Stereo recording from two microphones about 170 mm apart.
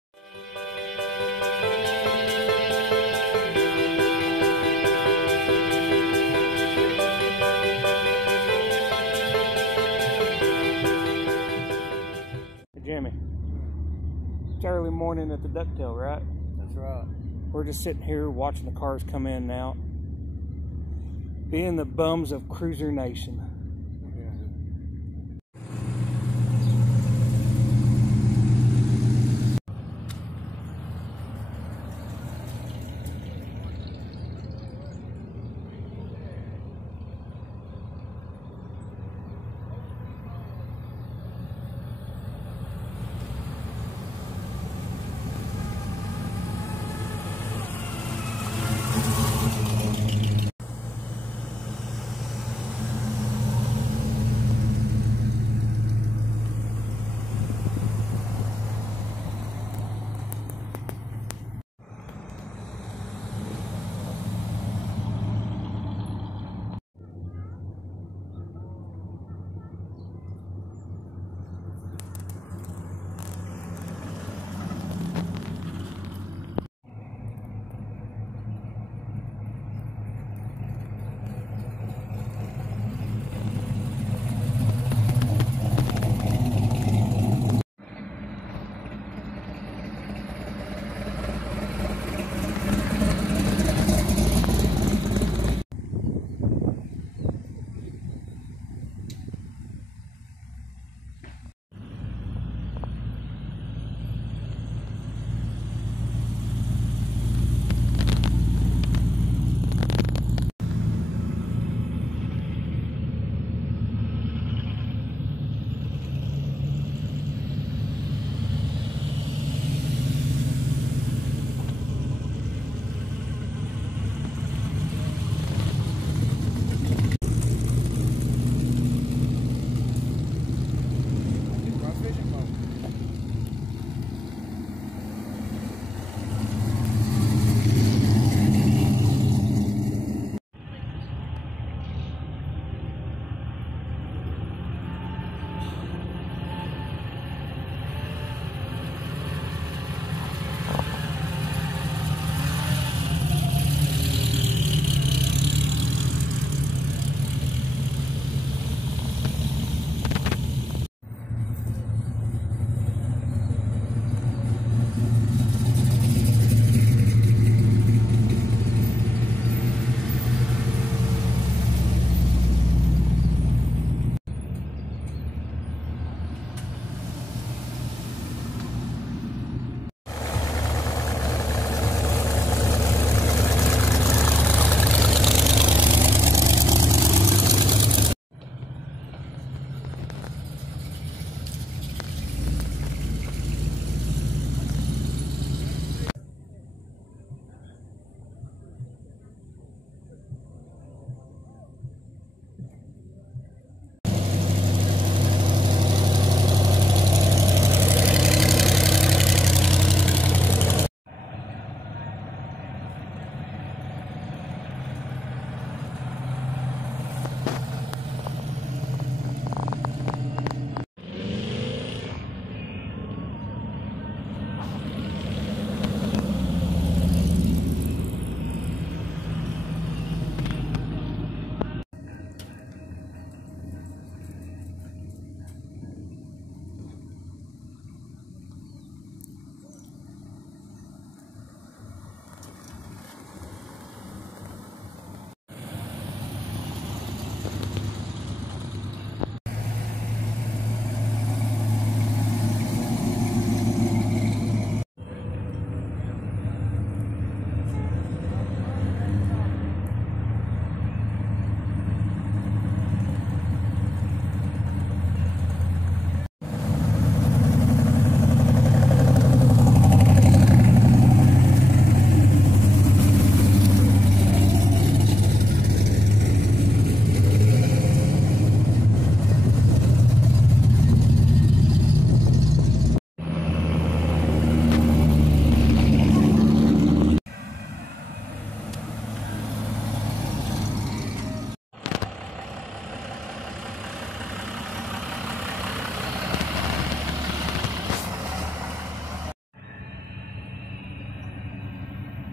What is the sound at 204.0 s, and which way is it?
Vehicle, 30° right (ahead or behind).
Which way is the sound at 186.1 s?
15° right (ahead or behind).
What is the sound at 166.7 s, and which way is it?
Vehicle, 70° right (ahead or behind).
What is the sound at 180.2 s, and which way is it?
Vehicle, 20° left (ahead or behind).